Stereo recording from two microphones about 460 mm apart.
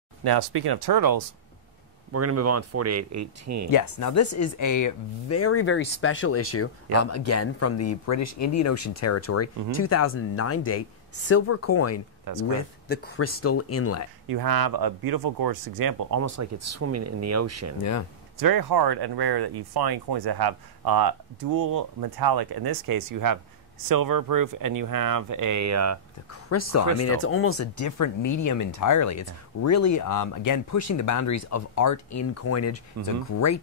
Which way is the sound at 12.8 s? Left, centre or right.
Centre.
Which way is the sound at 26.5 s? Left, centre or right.
Left.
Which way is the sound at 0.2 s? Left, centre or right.
Right.